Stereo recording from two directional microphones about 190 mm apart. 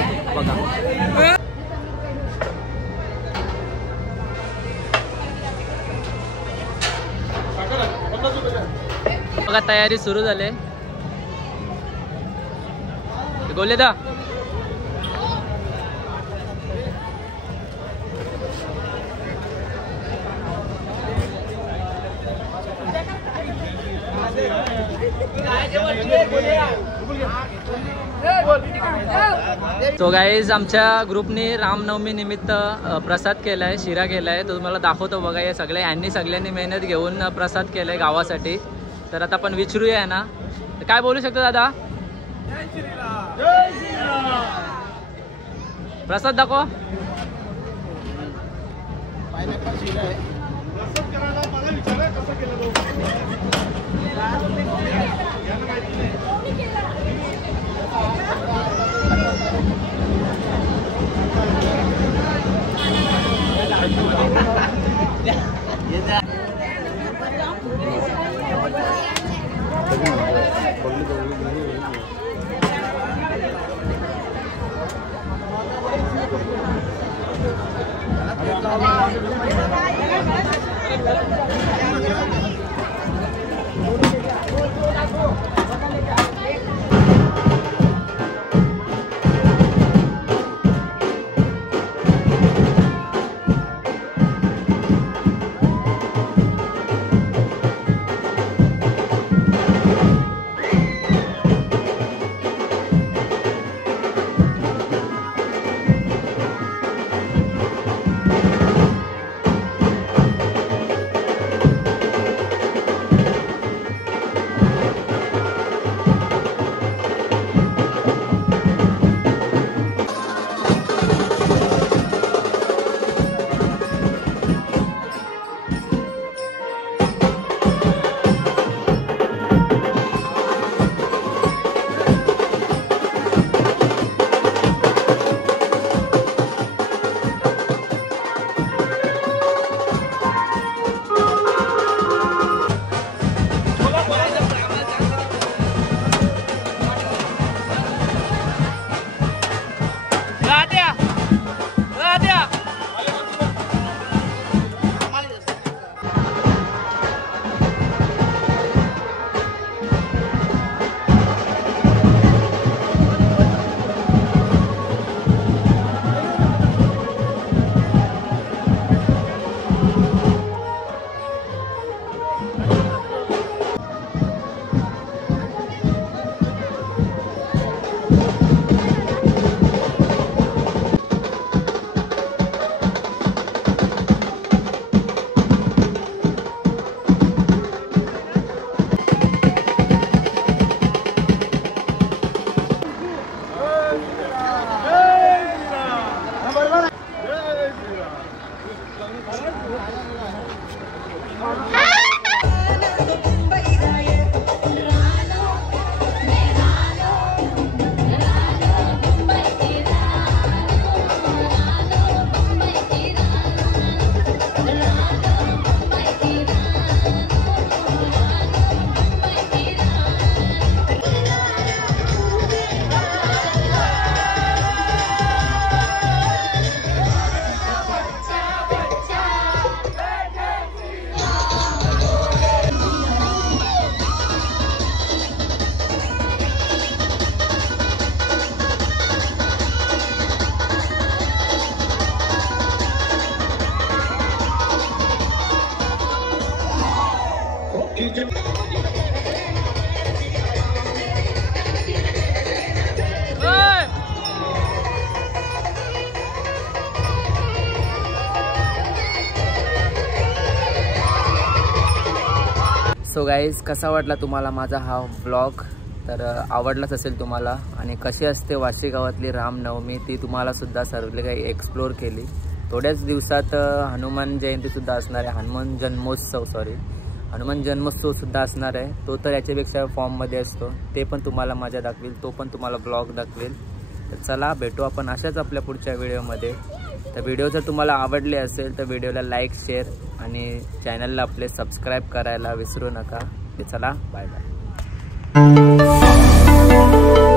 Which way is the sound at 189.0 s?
50° right (ahead or behind).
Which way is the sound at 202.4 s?
50° left (ahead or behind).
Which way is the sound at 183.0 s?
25° right (ahead or behind).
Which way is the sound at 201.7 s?
5° left (ahead or behind).